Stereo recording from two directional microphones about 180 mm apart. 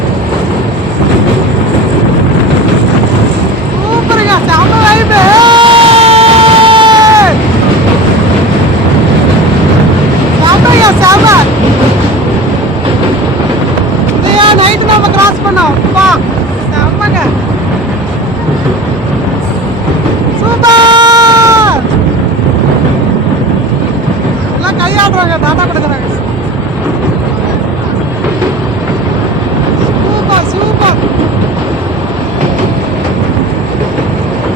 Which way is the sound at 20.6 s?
25° right (ahead or behind).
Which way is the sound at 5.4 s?
25° right (ahead or behind).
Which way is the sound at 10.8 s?
15° right (ahead or behind).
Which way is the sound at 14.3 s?
30° right (ahead or behind).